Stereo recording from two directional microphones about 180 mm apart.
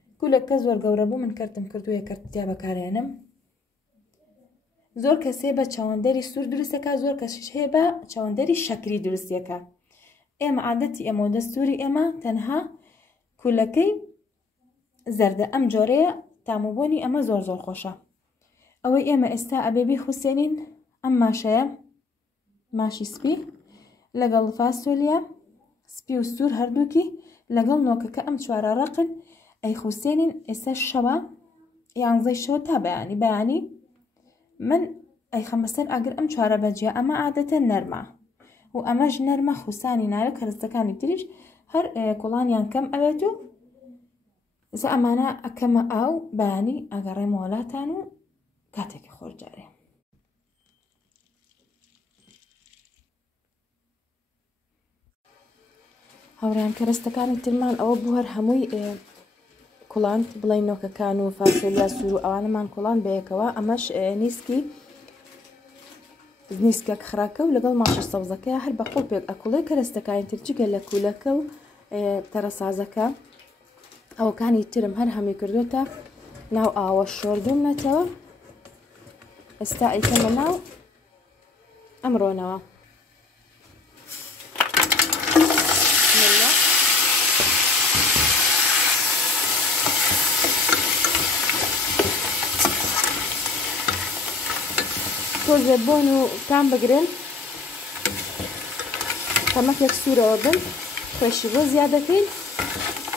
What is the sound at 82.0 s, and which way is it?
Speech, 10° left (ahead or behind).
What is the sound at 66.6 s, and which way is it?
Speech, 10° left (ahead or behind).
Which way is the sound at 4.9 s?
15° left (ahead or behind).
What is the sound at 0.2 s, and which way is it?
A woman's voice, 20° left (ahead or behind).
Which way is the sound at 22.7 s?
20° left (ahead or behind).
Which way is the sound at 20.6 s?
15° left (ahead or behind).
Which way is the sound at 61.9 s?
Centre (ahead or behind).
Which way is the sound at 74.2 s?
5° left (ahead or behind).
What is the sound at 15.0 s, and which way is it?
A woman's voice, 15° left (ahead or behind).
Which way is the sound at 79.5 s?
10° left (ahead or behind).